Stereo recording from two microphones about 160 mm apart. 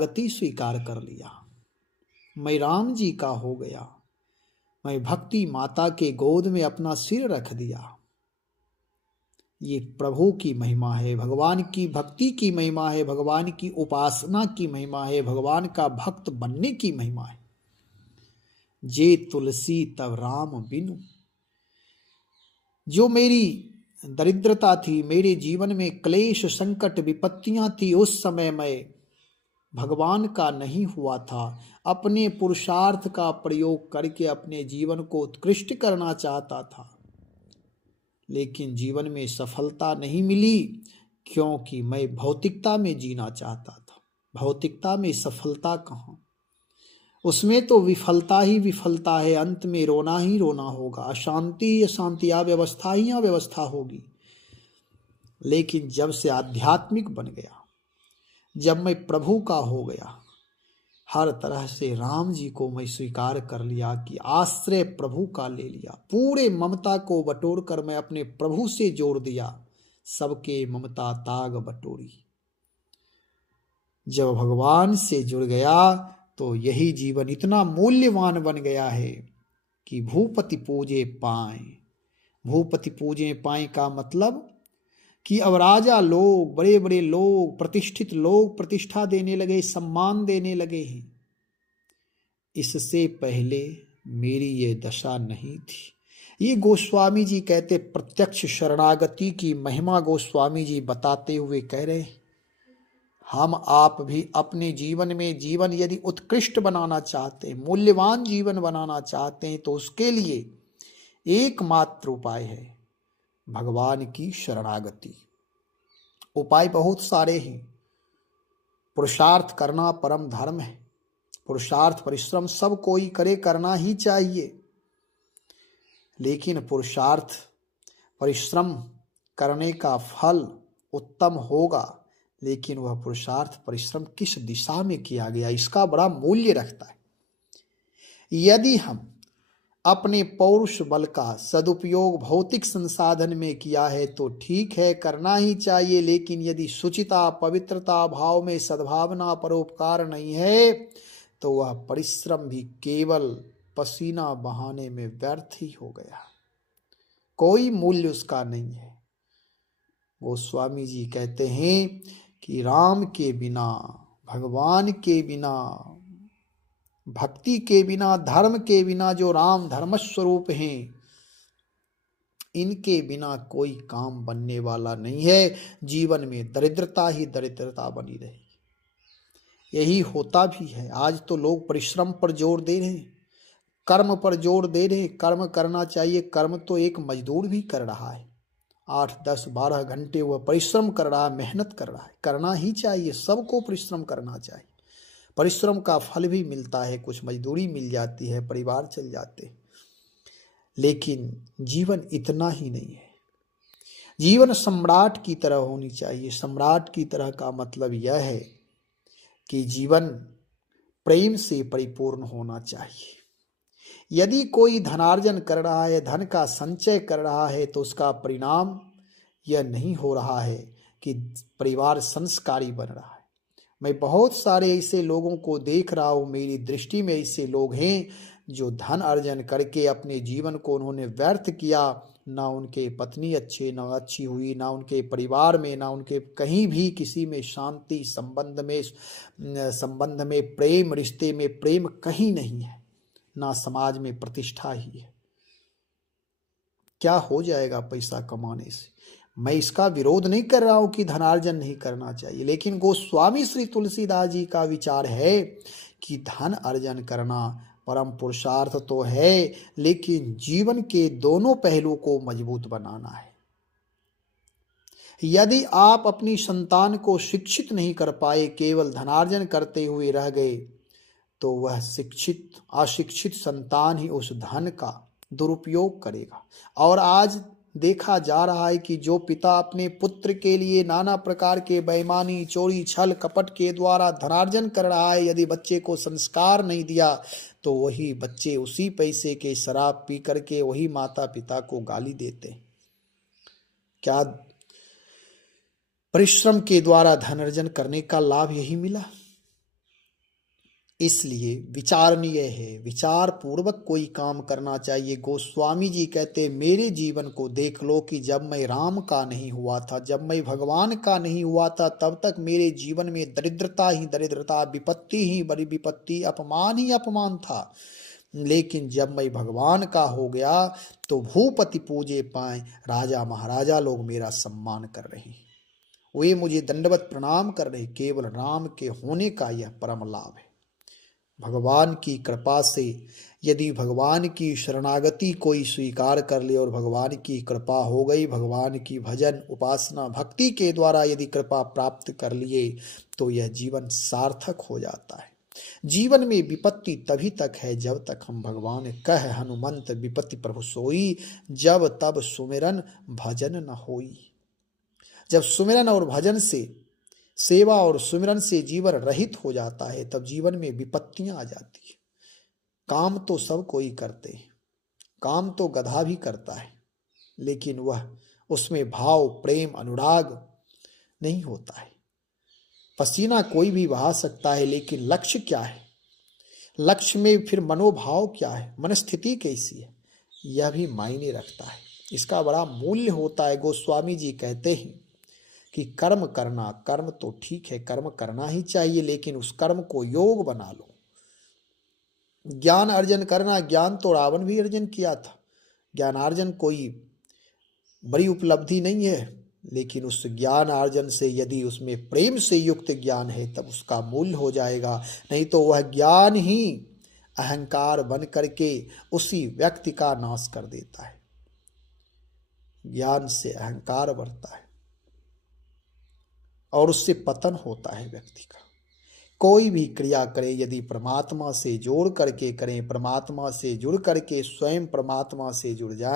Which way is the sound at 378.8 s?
50° left (ahead or behind).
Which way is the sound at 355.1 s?
55° left (ahead or behind).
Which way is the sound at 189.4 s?
40° left (ahead or behind).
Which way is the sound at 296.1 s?
55° left (ahead or behind).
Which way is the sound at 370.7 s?
50° left (ahead or behind).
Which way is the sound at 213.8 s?
45° left (ahead or behind).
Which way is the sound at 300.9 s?
55° left (ahead or behind).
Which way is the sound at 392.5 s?
50° left (ahead or behind).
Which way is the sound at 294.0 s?
55° left (ahead or behind).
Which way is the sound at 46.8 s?
40° left (ahead or behind).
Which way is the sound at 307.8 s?
50° left (ahead or behind).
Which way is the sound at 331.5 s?
50° left (ahead or behind).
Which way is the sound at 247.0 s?
45° left (ahead or behind).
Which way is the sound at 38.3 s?
40° left (ahead or behind).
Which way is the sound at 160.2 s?
45° left (ahead or behind).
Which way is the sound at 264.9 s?
45° left (ahead or behind).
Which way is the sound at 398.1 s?
50° left (ahead or behind).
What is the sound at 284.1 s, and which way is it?
A man's voice, 50° left (ahead or behind).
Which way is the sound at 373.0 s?
50° left (ahead or behind).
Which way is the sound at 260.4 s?
40° left (ahead or behind).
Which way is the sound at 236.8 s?
40° left (ahead or behind).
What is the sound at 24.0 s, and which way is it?
Speech, 40° left (ahead or behind).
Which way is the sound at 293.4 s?
50° left (ahead or behind).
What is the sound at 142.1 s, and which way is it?
Speech, 45° left (ahead or behind).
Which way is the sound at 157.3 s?
45° left (ahead or behind).